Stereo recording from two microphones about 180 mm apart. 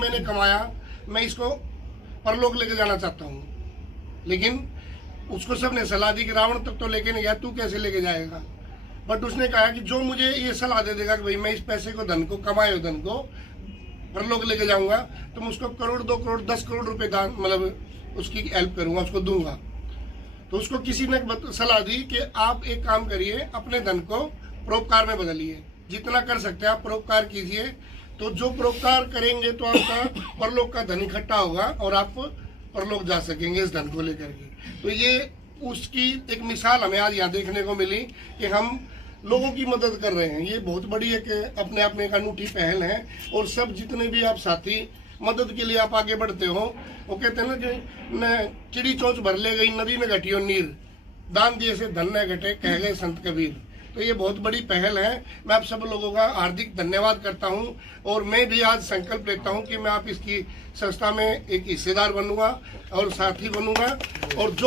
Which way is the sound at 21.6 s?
30° right (ahead or behind).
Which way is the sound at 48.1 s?
25° right (ahead or behind).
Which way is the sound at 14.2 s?
30° right (ahead or behind).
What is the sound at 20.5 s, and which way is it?
A man's voice, 30° right (ahead or behind).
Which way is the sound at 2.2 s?
25° right (ahead or behind).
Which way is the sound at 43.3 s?
45° right (ahead or behind).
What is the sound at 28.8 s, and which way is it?
A man's voice, 30° right (ahead or behind).